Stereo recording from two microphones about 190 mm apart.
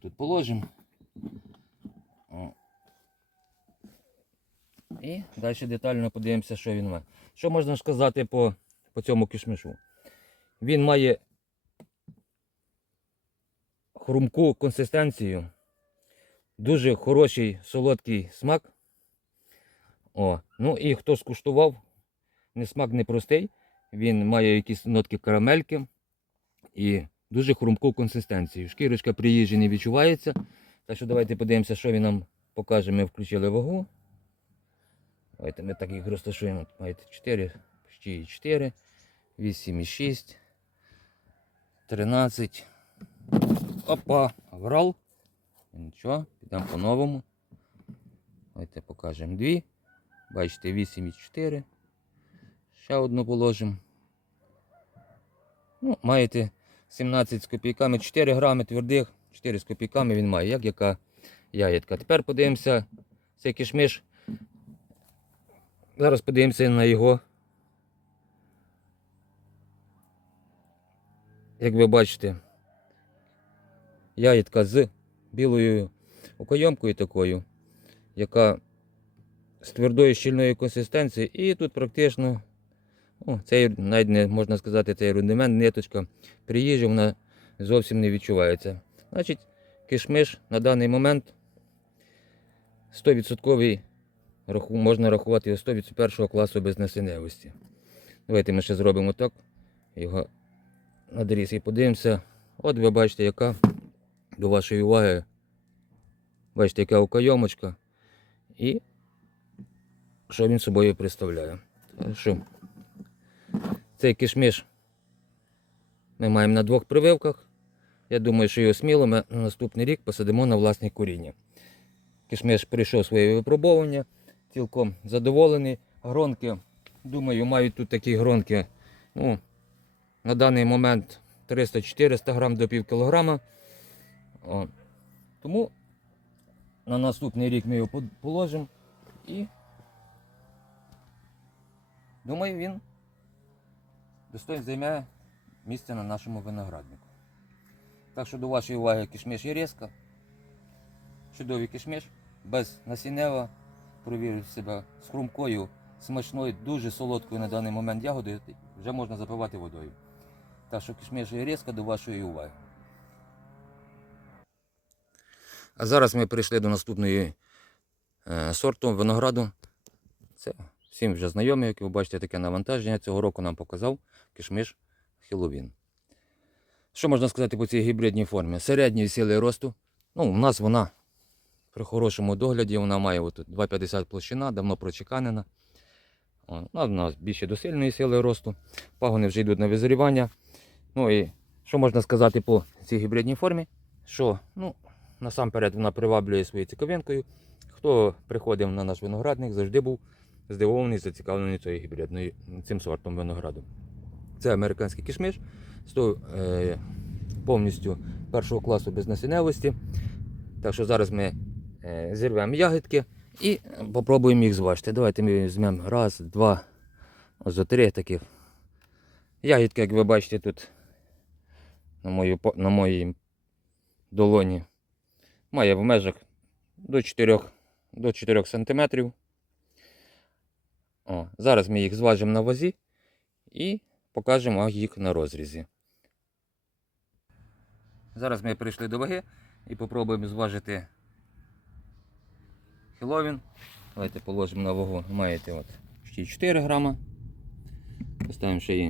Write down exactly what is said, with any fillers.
тут положимо. О. І далі детально подивимося, що він має. Що можна сказати по, по цьому кишмишу? Він має хрумку консистенцію, дуже хороший солодкий смак. О, ну і хто скуштував, не смак непростий, він має якісь нотки карамельки і дуже хрумку консистенцію. Шкірочка при їжі не відчувається. Так що давайте подивимося, що він нам покаже. Ми включили вагу. Давайте ми так їх розташуємо. Маєте чотири, ще чотири, вісім і шість, тринадцять. Опа, врал. Нічого, підемо по-новому. Давайте покажемо дві. Бачите, вісім і чотири. Ще одну положимо. Ну, маєте сімнадцять з копійками, чотири грами твердих, чотири з копійками він має, як яка ягідка. Тепер подивимося цей кишмиш. Зараз подивимося на його. Як ви бачите, ягідка з білою окойомкою такою, яка з твердою щільною консистенцією. І тут практично, о, цей, навіть не можна сказати, цей рудимент, ниточка при їжі вона зовсім не відчувається. Значить, кишмиш на даний момент сто відсотків можна рахувати його сто відсотків першого класу безнасінневості. Давайте ми ще зробимо так, його надріз і подивимося. От ви бачите, яка до вашої уваги, бачите, яка окойомочка і що він собою представляє. Так що цей кишмиш ми маємо на двох прививках. Я думаю, що його сміло ми на наступний рік посадимо на власне коріння. Кишмиш пройшов своє випробовування, цілком задоволений. Гронки, думаю, мають тут такі гронки, ну, на даний момент триста-чотириста грам до пів кілограма. О. Тому на наступний рік ми його положимо і думаю, він достойно займе місце на нашому винограднику. Так що до вашої уваги кишмиш єрезка. Чудовий кишмиш, без насіннева, провірив себе з хрумкою, смачною, дуже солодкою на даний момент ягодою, вже можна запивати водою. Так що кишмиш єрезка до вашої уваги. А зараз ми прийшли до наступної е, сорту винограду. Це всім вже знайомі, як ви бачите, таке навантаження. Цього року нам показав кишмиш Хеллоуін. Що можна сказати по цій гібридній формі? Середньої сили росту. Ну, у нас вона при хорошому догляді, вона має от два п'ятдесят площина, давно прочеканена. У нас більше до сильної сили росту. Пагони вже йдуть на визрівання. Ну і що можна сказати по цій гібридній формі? Що, ну, насамперед вона приваблює своєю цікавинкою. Хто приходив на наш виноградник, завжди був здивований, зацікавлений цією гібридною, цим сортом винограду. Це американський кишмиш, е, повністю першого класу безнасінневості. Так що зараз ми е, зірвемо ягідки і попробуємо їх зважити. Давайте ми візьмемо раз, два, ось за три таких. Ягідки, як ви бачите, тут на, мою, на моїй долоні має в межах до чотирьох сантиметрів. О, зараз ми їх зважимо на вазі і покажемо їх на розрізі. Зараз ми прийшли до ваги і спробуємо зважити Хеллоуін. Давайте положимо на вагу. Маєте от ще чотири грама. Поставимо ще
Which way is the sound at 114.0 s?
50° left (ahead or behind).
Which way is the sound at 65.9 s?
55° left (ahead or behind).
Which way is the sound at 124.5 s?
45° left (ahead or behind).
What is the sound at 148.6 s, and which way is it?
Speech, 35° left (ahead or behind).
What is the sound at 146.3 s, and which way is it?
A man's voice, 20° left (ahead or behind).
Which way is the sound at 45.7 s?
45° left (ahead or behind).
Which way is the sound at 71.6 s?
60° left (ahead or behind).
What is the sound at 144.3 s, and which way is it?
Speech, 15° left (ahead or behind).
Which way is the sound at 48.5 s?
45° left (ahead or behind).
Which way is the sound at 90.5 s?
50° left (ahead or behind).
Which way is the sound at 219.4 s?
Centre (ahead or behind).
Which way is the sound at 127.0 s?
50° left (ahead or behind).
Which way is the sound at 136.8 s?
35° left (ahead or behind).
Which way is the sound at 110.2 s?
65° left (ahead or behind).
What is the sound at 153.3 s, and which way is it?
A man's voice, 30° left (ahead or behind).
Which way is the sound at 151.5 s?
35° left (ahead or behind).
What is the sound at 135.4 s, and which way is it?
Speech, 40° left (ahead or behind).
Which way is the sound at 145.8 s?
30° left (ahead or behind).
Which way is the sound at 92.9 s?
50° left (ahead or behind).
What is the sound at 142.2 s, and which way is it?
Speech, 15° left (ahead or behind).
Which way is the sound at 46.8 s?
50° left (ahead or behind).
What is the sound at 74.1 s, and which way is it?
Speech, 50° left (ahead or behind).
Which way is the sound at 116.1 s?
55° left (ahead or behind).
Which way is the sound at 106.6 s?
50° left (ahead or behind).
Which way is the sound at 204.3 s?
5° left (ahead or behind).